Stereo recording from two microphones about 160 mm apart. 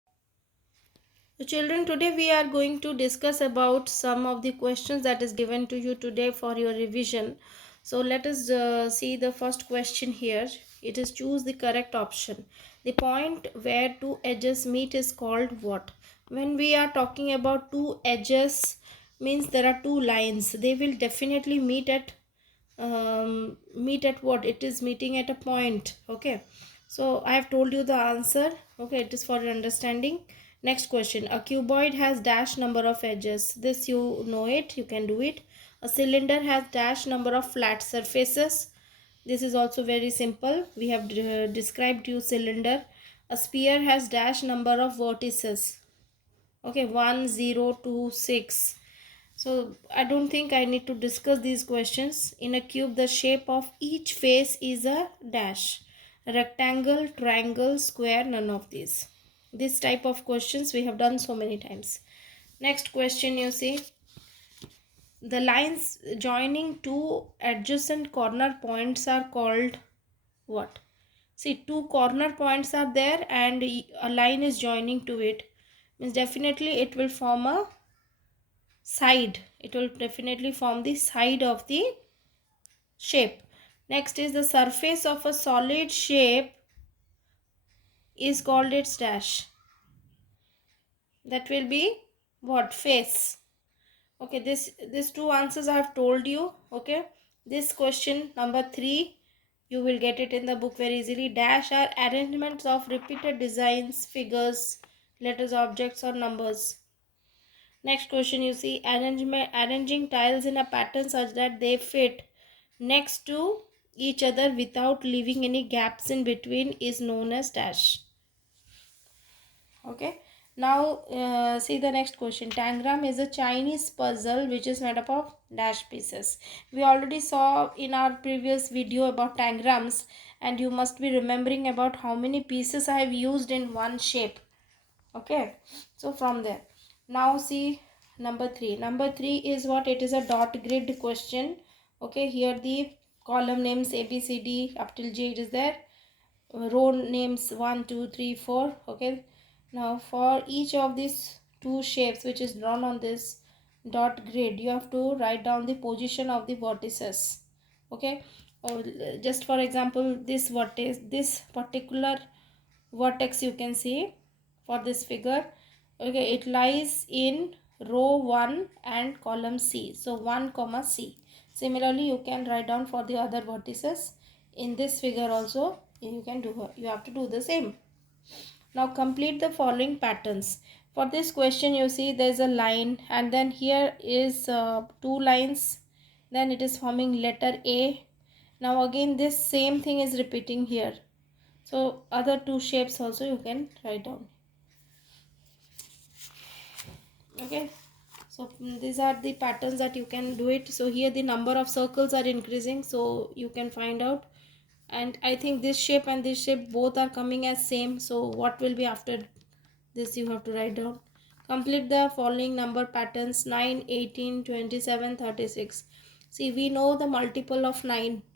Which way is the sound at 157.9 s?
35° left (ahead or behind).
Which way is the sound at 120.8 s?
35° left (ahead or behind).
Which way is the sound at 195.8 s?
35° left (ahead or behind).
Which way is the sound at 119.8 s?
10° left (ahead or behind).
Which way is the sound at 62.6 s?
65° left (ahead or behind).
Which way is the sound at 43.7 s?
50° left (ahead or behind).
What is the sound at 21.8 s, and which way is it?
A woman's voice, 50° left (ahead or behind).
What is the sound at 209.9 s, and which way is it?
Speech, 40° left (ahead or behind).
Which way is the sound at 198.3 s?
40° left (ahead or behind).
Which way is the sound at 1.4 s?
40° left (ahead or behind).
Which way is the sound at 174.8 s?
35° left (ahead or behind).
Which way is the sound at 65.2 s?
50° left (ahead or behind).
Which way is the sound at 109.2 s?
50° left (ahead or behind).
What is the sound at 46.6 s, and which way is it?
Speech, 45° left (ahead or behind).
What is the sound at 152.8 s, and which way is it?
Speech, 35° left (ahead or behind).